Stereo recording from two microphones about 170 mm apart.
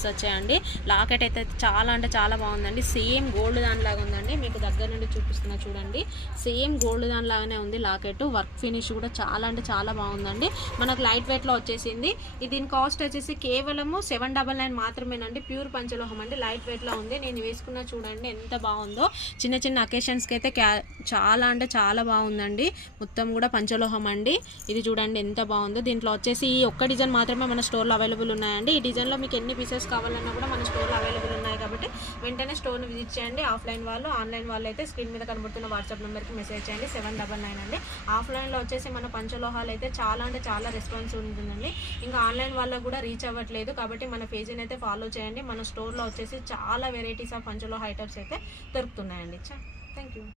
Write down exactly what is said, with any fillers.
వచ్చాయండి. లాకెట్ అయితే చాలా అంటే చాలా బాగుందండి. సేమ్ గోల్డ్ దానిలాగా ఉందండి. మీకు దగ్గర నుండి చూపిస్తున్నా చూడండి. సేమ్ గోల్డ్ దానిలాగానే ఉంది లాకెట్. వర్క్ ఫినిష్ కూడా చాలా అంటే చాలా బాగుందండి. మనకు లైట్ వెయిట్లో వచ్చేసింది. దీని కాస్ట్ వచ్చేసి కేవలము సెవెన్ డబల్ నైన్ మాత్రమేనండి. ప్యూర్ పంచలోహం అండి. లైట్ వెయిట్లో ఉంది. నేను వేసుకున్నా చూడండి ఎంత బాగుందో. చిన్న చిన్న అకేషన్స్కి అయితే చాలా అంటే చాలా బాగుందండి. మొత్తం కూడా పంచలోహం అండి. ఇది చూడండి ఎంత బాగుందో. దీంట్లో వచ్చేసి ఈ ఒక్క డిజైన్ మాత్రమే మన స్టోర్లో అవైలబుల్ ఉన్నాయండి. ఈ డిజైన్లో మీకు ఎన్ని పీసెస్ కావాలన్నా కూడా మన స్టోర్లో అవైలబుల్ ఉన్నాయి కాబట్టి వెంటనే స్టోర్ని విజిట్ చేయండి. ఆఫ్లైన్ వాళ్ళు ఆన్లైన్ వాళ్ళు అయితే స్క్రీన్ మీద కనబడుతున్న వాట్సాప్ నెంబర్కి మెసేజ్ చేయండి. సెవెన్ డబల్ నైన్ అండి. ఆఫ్లైన్లో వచ్చేసి మన పంచలోహాలు అయితే చాలా అంటే చాలా రెస్పాన్స్ ఉంటుందండి. ఇంకా ఆన్లైన్ వాళ్ళకు కూడా రీచ్ అవ్వట్లేదు కాబట్టి మన పేజీని అయితే ఫాలో చేయండి. మన స్టోర్లో వచ్చేసి చాలా వెరైటీస్ ఆఫ్ పంచలోహ ఐటమ్స్ అయితే దొరుకుతున్నాయండి. Thank you.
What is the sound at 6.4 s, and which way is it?
A woman's voice, 25° left (ahead or behind).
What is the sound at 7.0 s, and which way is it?
A woman's voice, 40° left (ahead or behind).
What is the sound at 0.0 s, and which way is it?
Speech, 90° left.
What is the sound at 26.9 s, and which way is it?
Speech, 35° left (ahead or behind).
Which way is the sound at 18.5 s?
35° left (ahead or behind).